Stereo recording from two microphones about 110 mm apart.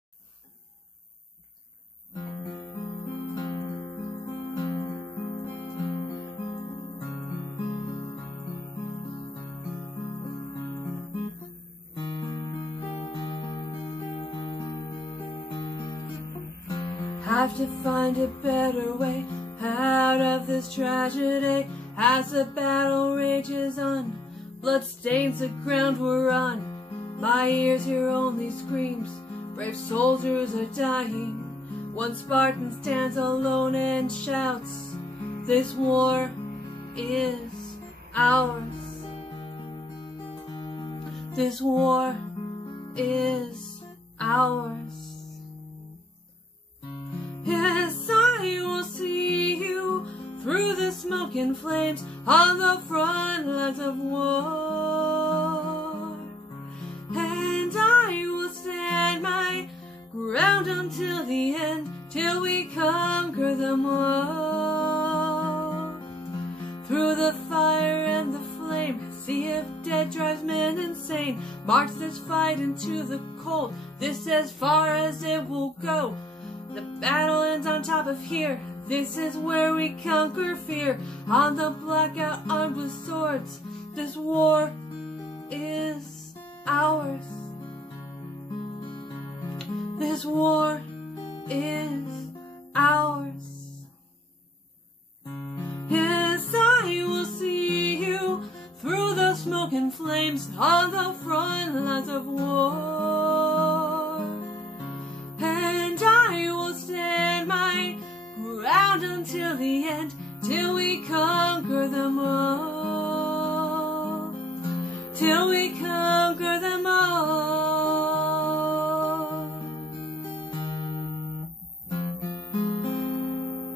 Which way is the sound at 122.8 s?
65° left (ahead or behind).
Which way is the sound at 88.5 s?
55° left (ahead or behind).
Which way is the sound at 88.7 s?
40° left (ahead or behind).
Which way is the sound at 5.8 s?
40° left (ahead or behind).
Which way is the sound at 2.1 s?
35° left (ahead or behind).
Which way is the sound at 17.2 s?
10° left (ahead or behind).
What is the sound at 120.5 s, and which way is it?
Music, 45° left (ahead or behind).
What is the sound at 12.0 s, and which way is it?
Music, 40° left (ahead or behind).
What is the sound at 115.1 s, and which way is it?
Music, 15° left (ahead or behind).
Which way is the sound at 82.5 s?
10° left (ahead or behind).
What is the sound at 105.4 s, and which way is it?
Music, 10° left (ahead or behind).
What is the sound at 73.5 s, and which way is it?
Speech, centre (ahead or behind).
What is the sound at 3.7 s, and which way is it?
Music, 30° left (ahead or behind).